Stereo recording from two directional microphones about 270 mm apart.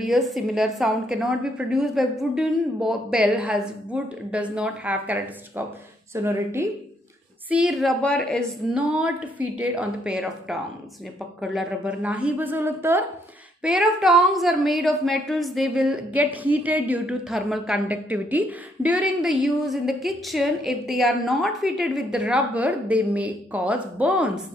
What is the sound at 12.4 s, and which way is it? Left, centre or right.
A woman's voice, centre.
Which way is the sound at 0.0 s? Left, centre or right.
Centre.